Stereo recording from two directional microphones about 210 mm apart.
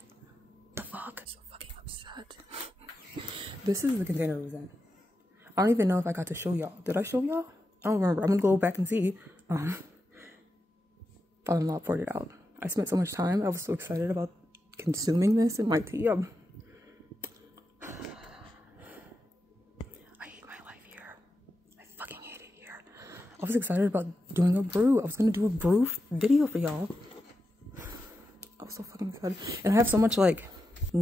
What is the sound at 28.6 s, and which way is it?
Speech, 15° right (ahead or behind).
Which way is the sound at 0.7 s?
10° right (ahead or behind).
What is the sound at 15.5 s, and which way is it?
Speech, 15° right (ahead or behind).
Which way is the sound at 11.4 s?
15° right (ahead or behind).